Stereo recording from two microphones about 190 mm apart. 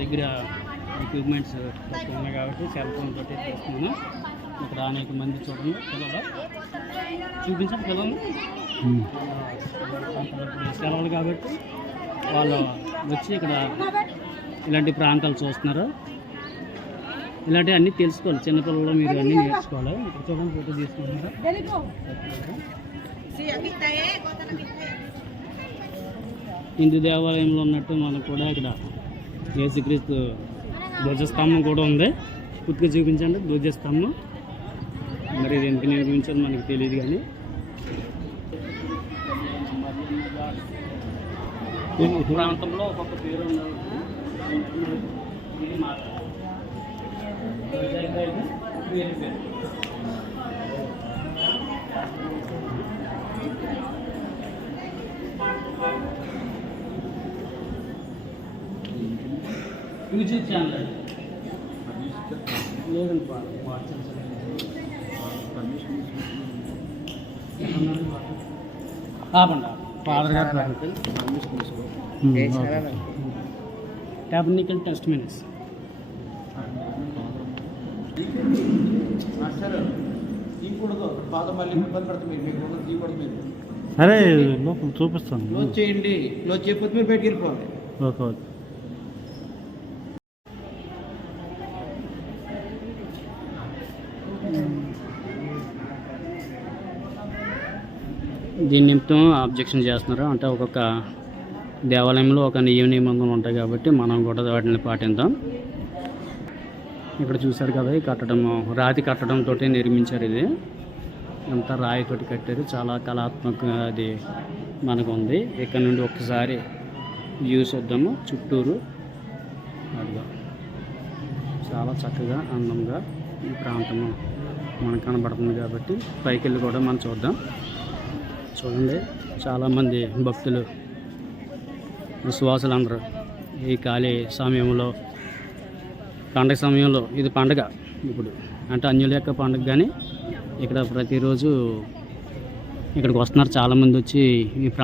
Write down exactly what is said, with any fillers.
దగ్గర ఎక్విప్మెంట్స్ తక్కువ ఉన్నాయి కాబట్టి సెల్ ఫోన్ తోటి చేస్తున్నాను. ఇక్కడ అనేక మంది చూడండి పిల్లలు చూపించండి పిల్లలు సెలవులు కాబట్టి వాళ్ళు వచ్చి ఇక్కడ ఇలాంటి ప్రాంతాలు చూస్తున్నారు. ఇలాంటివి అన్నీ తెలుసుకోవాలి. చిన్నపిల్లలు మీరు అన్నీ నేర్చుకోవాలి. ఇక్కడ చూడండి ఫోటో తీసుకుంటున్నారు. హిందూ దేవాలయంలో ఉన్నట్టు మనకు కూడా ఇక్కడ యేసుక్రీస్తు ధ్వజస్తంభం కూడా ఉంది. పూర్తిగా చూపించండి ధ్వజస్తంభం. మరి ఇది ఎంత నిర్మించాలో మనకు తెలియదు కానీ ప్రాంతంలో ఒక్కొక్క పేరు ఉండదు. యూట్యూబ్ ఛానల్ లేదండి వాట్సాప్ ఫాదర్ గారు Tabernacle Testimonies. సరే లోపల చూపిస్తాను. క్లోజ్ చేయండి. క్లోజ్ చేయకపోతే మీరు బయటకు వెళ్ళిపోవాలి. Okay okay. దీని నిమిత్తం అబ్జెక్షన్ చేస్తున్నారు. అంటే ఒక్కొక్క దేవాలయంలో ఒక నియమ నిబంధనలు ఉంటాయి కాబట్టి మనం కూడా వాటిని పాటిద్దాం. ఇక్కడ చూసారు కదా ఈ కట్టడం రాతి కట్టడంతో నిర్మించారు. ఇది అంతా రాయితోటి కట్టారు. చాలా కళాత్మకంగా అది మనకు ఉంది. ఇక్కడ నుండి ఒక్కసారి వ్యూస్ వద్దాము చుట్టూరు. అదిగా చాలా చక్కగా అందంగా ఈ ప్రాంతము మనకు కనబడుతుంది కాబట్టి పైకి వెళ్ళి కూడా మనం చూద్దాం. చూడండి చాలామంది భక్తులు విశ్వాసులందరూ ఈ ఖాళీ సమయంలో పండగ సమయంలో ఇది పండగ ఇప్పుడు అంటే అన్యుల యొక్క పండుగ కానీ ఇక్కడ ప్రతిరోజు ఇక్కడికి వస్తున్నారు చాలామంది వచ్చి ఈ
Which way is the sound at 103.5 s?
5° right (ahead or behind).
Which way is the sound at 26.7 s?
35° left (ahead or behind).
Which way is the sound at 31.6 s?
40° left (ahead or behind).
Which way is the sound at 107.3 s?
5° right (ahead or behind).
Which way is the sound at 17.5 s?
55° left (ahead or behind).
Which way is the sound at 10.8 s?
55° left (ahead or behind).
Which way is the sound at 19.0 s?
10° left (ahead or behind).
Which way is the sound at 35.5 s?
45° left (ahead or behind).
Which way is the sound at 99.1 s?
5° right (ahead or behind).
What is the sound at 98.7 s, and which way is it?
Speech, 20° right (ahead or behind).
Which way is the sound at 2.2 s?
45° left (ahead or behind).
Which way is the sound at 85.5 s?
60° left (ahead or behind).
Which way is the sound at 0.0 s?
55° left (ahead or behind).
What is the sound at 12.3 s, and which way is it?
Speech, 60° left (ahead or behind).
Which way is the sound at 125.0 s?
15° right (ahead or behind).